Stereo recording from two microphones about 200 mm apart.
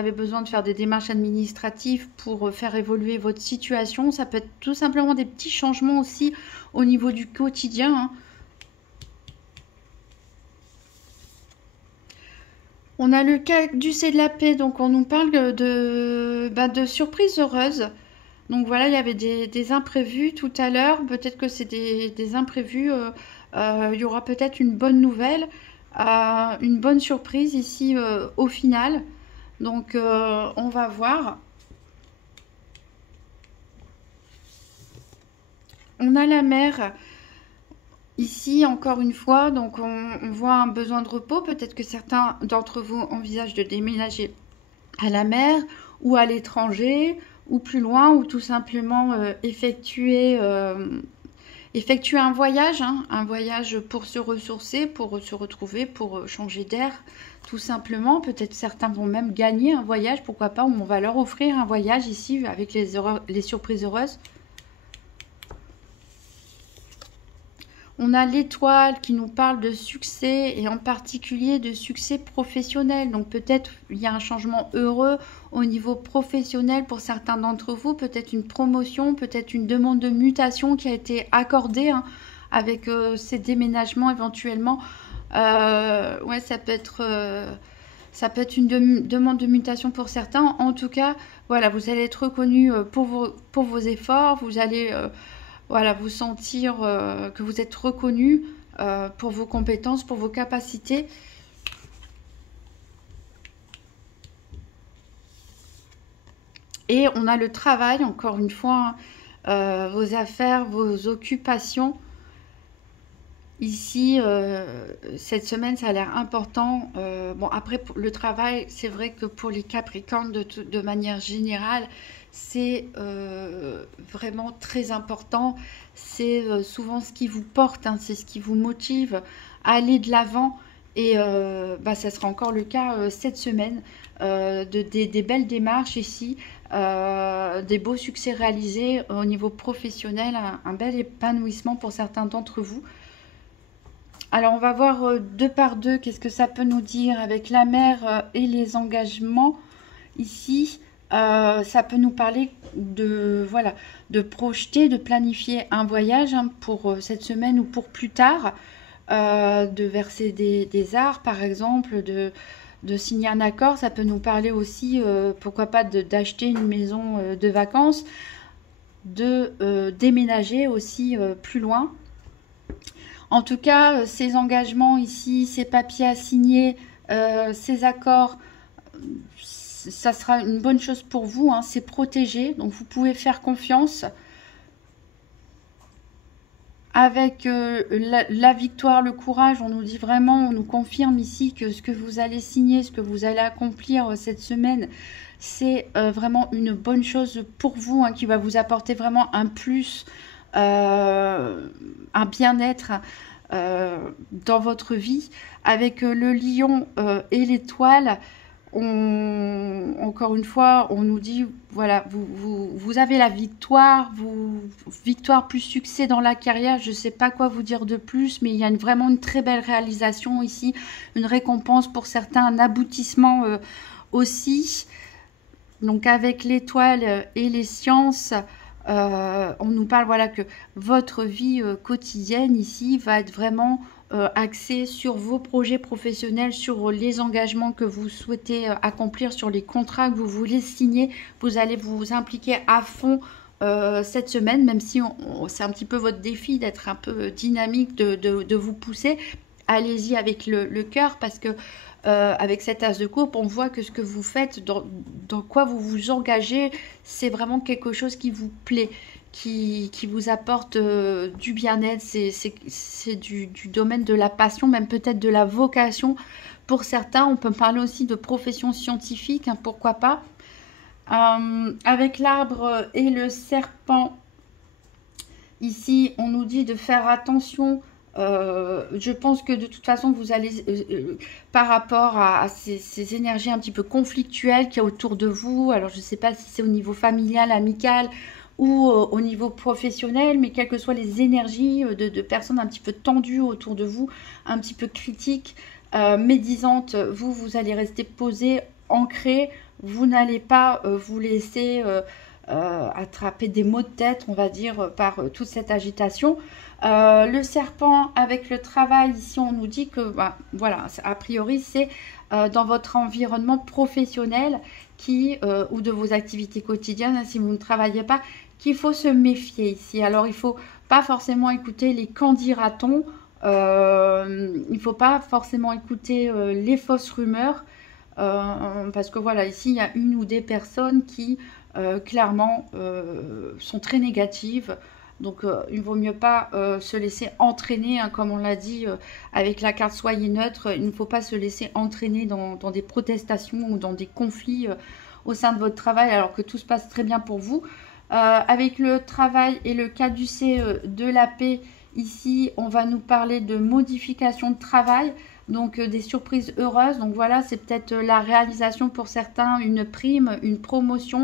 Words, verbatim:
avez besoin de faire des démarches administratives pour faire évoluer votre situation. Ça peut être tout simplement des petits changements aussi au niveau du quotidien. Hein. On a le Cactus et de la paix, donc on nous parle de, bah, de surprises heureuses. Donc voilà, il y avait des, des imprévus tout à l'heure. Peut-être que c'est des, des imprévus. Euh, euh, il y aura peut-être une bonne nouvelle, euh, une bonne surprise ici euh, au final. Donc, euh, on va voir. On a la mer ici, encore une fois. Donc, on, on voit un besoin de repos. Peut-être que certains d'entre vous envisagent de déménager à la mer ou à l'étranger ou plus loin, ou tout simplement euh, effectuer, euh, effectuer un voyage. Hein, un voyage pour se ressourcer, pour se retrouver, pour changer d'air. Tout simplement, peut-être certains vont même gagner un voyage, pourquoi pas, on va leur offrir un voyage ici avec les, heureux, les surprises heureuses. On a l'étoile qui nous parle de succès et en particulier de succès professionnel. Donc peut-être il y a un changement heureux au niveau professionnel pour certains d'entre vous, peut-être une promotion, peut-être une demande de mutation qui a été accordée hein, avec euh, ces déménagements éventuellement. Euh, ouais, ça peut être, euh, ça peut être une de, demande de mutation pour certains. En tout cas, voilà, vous allez être reconnu pour vos, pour vos efforts. Vous allez, euh, voilà, vous sentir euh, que vous êtes reconnu euh, pour vos compétences, pour vos capacités. Et on a le travail, encore une fois, euh, vos affaires, vos occupations. Ici, euh, cette semaine, ça a l'air important. Euh, bon, après, pour le travail, c'est vrai que pour les Capricornes, de, de manière générale, c'est euh, vraiment très important. C'est euh, souvent ce qui vous porte, hein, c'est ce qui vous motive à aller de l'avant. Et euh, bah, ça sera encore le cas euh, cette semaine. Euh, de, des, des belles démarches ici, euh, des beaux succès réalisés au niveau professionnel, un, un bel épanouissement pour certains d'entre vous. Alors, on va voir euh, deux par deux, qu'est-ce que ça peut nous dire avec la mer euh, et les engagements. Ici, euh, ça peut nous parler de, voilà, de projeter, de planifier un voyage hein, pour euh, cette semaine ou pour plus tard, euh, de verser des, des arts, par exemple, de, de signer un accord. Ça peut nous parler aussi, euh, pourquoi pas, d'acheter une maison euh, de vacances, de euh, déménager aussi euh, plus loin. En tout cas, ces engagements ici, ces papiers à signer, euh, ces accords, ça sera une bonne chose pour vous. Hein, c'est protégé, donc vous pouvez faire confiance. Avec euh, la, la victoire, le courage, on nous dit vraiment, on nous confirme ici que ce que vous allez signer, ce que vous allez accomplir cette semaine, c'est euh, vraiment une bonne chose pour vous, hein, qui va vous apporter vraiment un plus, euh, un bien-être euh, dans votre vie. Avec euh, le lion euh, et l'étoile, on, encore une fois, on nous dit, voilà, vous, vous, vous avez la victoire, vous, victoire plus succès dans la carrière, je ne sais pas quoi vous dire de plus, mais il y a une, vraiment une très belle réalisation ici, une récompense pour certains, un aboutissement euh, aussi. Donc avec l'étoile et les sciences, euh, on nous parle, voilà, que votre vie euh, quotidienne ici va être vraiment Euh, axé sur vos projets professionnels, sur les engagements que vous souhaitez euh, accomplir, sur les contrats que vous voulez signer. Vous allez vous impliquer à fond euh, cette semaine, même si c'est un petit peu votre défi d'être un peu dynamique, de, de, de vous pousser. Allez-y avec le, le cœur, parce que euh, avec cet as de coupe, on voit que ce que vous faites, dans, dans quoi vous vous engagez, c'est vraiment quelque chose qui vous plaît. Qui, qui vous apporte euh, du bien-être, c'est du, du domaine de la passion, même peut-être de la vocation. Pour certains, on peut parler aussi de profession scientifique, hein, pourquoi pas. Euh, avec l'arbre et le serpent, ici, on nous dit de faire attention. Euh, je pense que de toute façon, vous allez, euh, euh, par rapport à, à ces, ces énergies un petit peu conflictuelles qu'il y a autour de vous, alors je ne sais pas si c'est au niveau familial, amical, ou au niveau professionnel, mais quelles que soient les énergies de, de personnes un petit peu tendues autour de vous, un petit peu critiques, euh, médisantes, vous, vous allez rester posé, ancré, vous n'allez pas euh, vous laisser euh, euh, attraper des maux de tête, on va dire, par euh, toute cette agitation. Euh, le serpent, avec le travail, ici, on nous dit que, bah, voilà, a priori, c'est euh, dans votre environnement professionnel qui, euh, ou de vos activités quotidiennes, hein, si vous ne travaillez pas, qu'il faut se méfier ici. Alors, il ne faut pas forcément écouter les qu'en dira-t-on, euh, il ne faut pas forcément écouter euh, les fausses rumeurs, euh, parce que voilà, ici, il y a une ou des personnes qui, euh, clairement, euh, sont très négatives. Donc, euh, il ne vaut mieux pas euh, se laisser entraîner, hein, comme on l'a dit euh, avec la carte Soyez neutre. Il ne faut pas se laisser entraîner dans, dans des protestations ou dans des conflits euh, au sein de votre travail, alors que tout se passe très bien pour vous. Euh, avec le travail et le caducée euh, de la paix, ici, on va nous parler de modification de travail, donc euh, des surprises heureuses. Donc voilà, c'est peut-être euh, la réalisation pour certains, une prime, une promotion.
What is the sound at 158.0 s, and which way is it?
Speech, 55° left (ahead or behind).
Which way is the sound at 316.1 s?
50° left (ahead or behind).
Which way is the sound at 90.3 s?
45° left (ahead or behind).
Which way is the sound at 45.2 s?
45° left (ahead or behind).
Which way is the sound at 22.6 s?
45° left (ahead or behind).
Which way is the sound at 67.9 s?
45° left (ahead or behind).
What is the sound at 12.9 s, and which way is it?
Speech, 40° left (ahead or behind).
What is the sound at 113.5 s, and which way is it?
Speech, 45° left (ahead or behind).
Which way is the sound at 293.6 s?
55° left (ahead or behind).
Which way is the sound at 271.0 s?
50° left (ahead or behind).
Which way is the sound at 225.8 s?
50° left (ahead or behind).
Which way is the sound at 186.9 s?
55° left (ahead or behind).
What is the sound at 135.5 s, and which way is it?
Speech, 50° left (ahead or behind).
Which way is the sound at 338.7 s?
50° left (ahead or behind).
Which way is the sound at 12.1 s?
45° left (ahead or behind).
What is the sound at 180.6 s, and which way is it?
Speech, 55° left (ahead or behind).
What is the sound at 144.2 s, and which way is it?
Speech, 45° left (ahead or behind).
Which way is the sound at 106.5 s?
40° left (ahead or behind).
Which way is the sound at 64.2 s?
Centre (ahead or behind).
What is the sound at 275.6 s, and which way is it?
Speech, 50° left (ahead or behind).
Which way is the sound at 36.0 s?
40° left (ahead or behind).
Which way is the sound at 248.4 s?
50° left (ahead or behind).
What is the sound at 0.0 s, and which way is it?
Speech, 50° left (ahead or behind).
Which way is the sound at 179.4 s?
55° left (ahead or behind).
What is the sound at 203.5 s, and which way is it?
A woman's voice, 55° left (ahead or behind).